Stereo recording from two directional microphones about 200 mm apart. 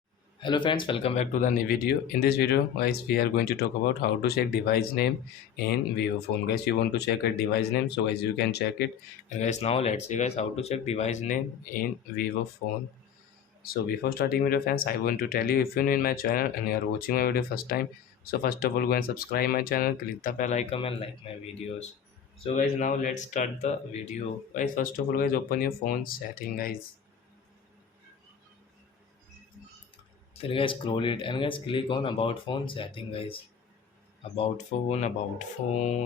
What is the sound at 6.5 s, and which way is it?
Speech, 55° left (ahead or behind).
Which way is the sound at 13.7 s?
50° left (ahead or behind).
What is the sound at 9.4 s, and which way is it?
Speech, 35° left (ahead or behind).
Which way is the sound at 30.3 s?
25° left (ahead or behind).